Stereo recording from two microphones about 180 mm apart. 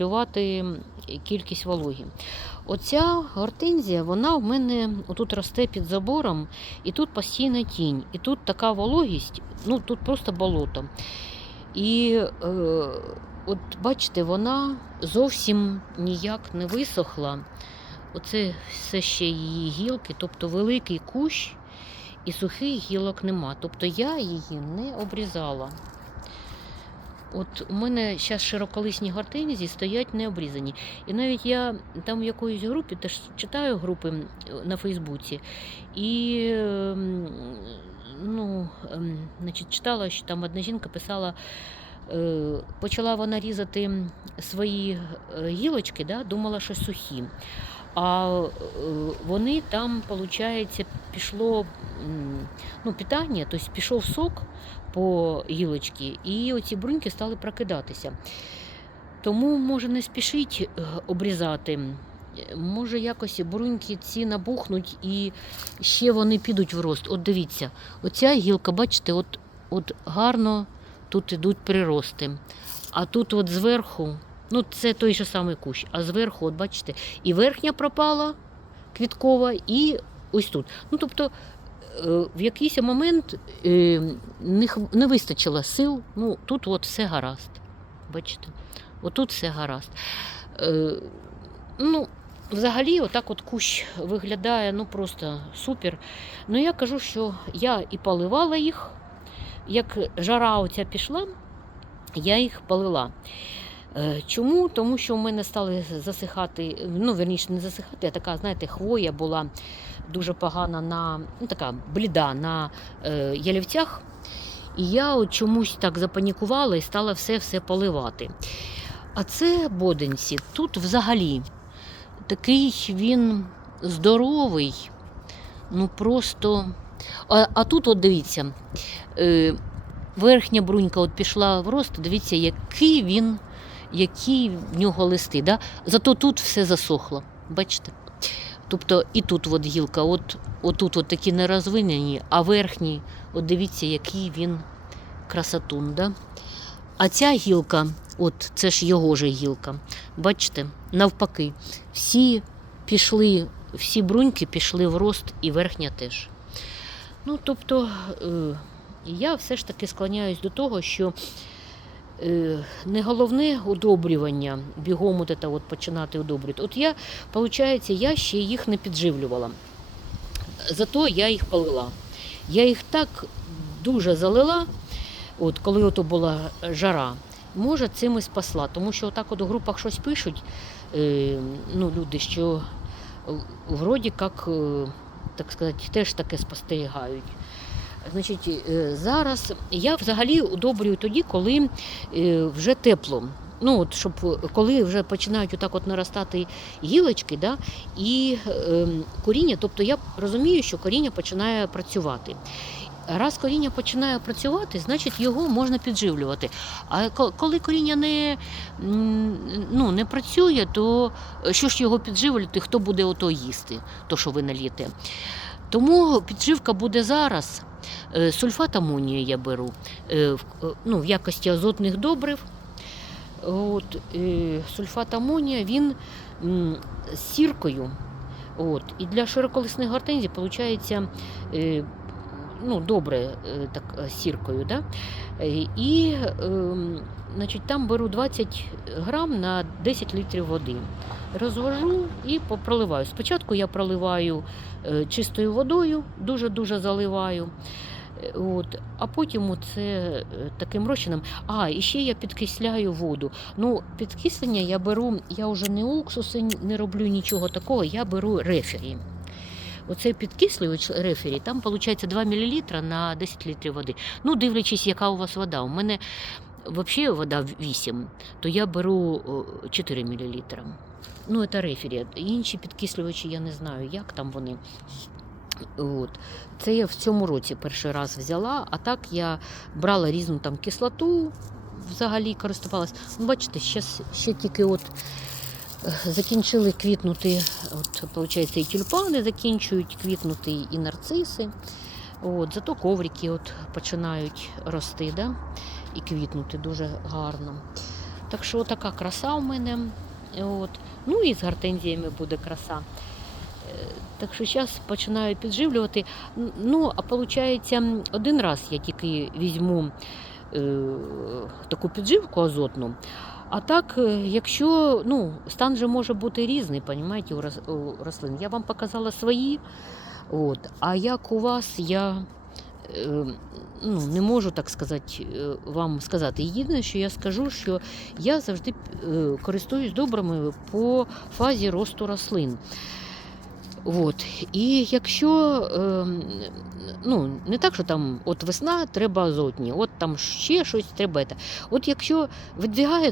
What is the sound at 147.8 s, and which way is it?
Speech, 15° left (ahead or behind).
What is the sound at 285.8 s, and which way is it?
Speech, 20° left (ahead or behind).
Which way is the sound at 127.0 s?
25° left (ahead or behind).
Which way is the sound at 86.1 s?
10° left (ahead or behind).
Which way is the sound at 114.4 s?
20° left (ahead or behind).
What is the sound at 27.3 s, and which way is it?
Speech, centre (ahead or behind).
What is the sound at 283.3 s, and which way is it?
Speech, 10° left (ahead or behind).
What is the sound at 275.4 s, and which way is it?
Speech, 10° left (ahead or behind).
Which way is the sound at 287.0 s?
5° right (ahead or behind).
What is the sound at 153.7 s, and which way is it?
Speech, 10° left (ahead or behind).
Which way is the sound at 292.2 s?
Centre (ahead or behind).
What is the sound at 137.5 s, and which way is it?
Speech, 10° right (ahead or behind).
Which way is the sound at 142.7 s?
10° left (ahead or behind).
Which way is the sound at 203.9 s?
15° left (ahead or behind).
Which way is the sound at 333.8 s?
5° left (ahead or behind).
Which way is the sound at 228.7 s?
5° left (ahead or behind).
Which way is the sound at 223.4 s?
5° right (ahead or behind).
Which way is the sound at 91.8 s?
5° left (ahead or behind).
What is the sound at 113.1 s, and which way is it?
Speech, 5° left (ahead or behind).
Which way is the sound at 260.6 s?
20° left (ahead or behind).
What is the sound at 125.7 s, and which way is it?
A woman's voice, centre (ahead or behind).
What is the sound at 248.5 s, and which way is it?
Speech, 10° left (ahead or behind).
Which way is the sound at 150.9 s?
15° left (ahead or behind).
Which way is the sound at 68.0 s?
15° left (ahead or behind).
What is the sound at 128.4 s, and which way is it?
A woman's voice, 5° right (ahead or behind).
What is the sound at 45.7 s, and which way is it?
Speech, 10° left (ahead or behind).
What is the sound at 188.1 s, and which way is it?
Speech, 15° left (ahead or behind).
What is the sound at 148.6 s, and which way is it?
Speech, centre (ahead or behind).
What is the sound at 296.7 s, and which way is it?
Speech, 20° right (ahead or behind).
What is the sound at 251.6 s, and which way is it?
Speech, 5° left (ahead or behind).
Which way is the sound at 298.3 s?
Centre (ahead or behind).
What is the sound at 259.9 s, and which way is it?
Speech, 5° left (ahead or behind).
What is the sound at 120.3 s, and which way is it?
A woman's voice, 5° right (ahead or behind).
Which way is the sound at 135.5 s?
10° right (ahead or behind).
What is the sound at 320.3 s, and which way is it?
Speech, 20° left (ahead or behind).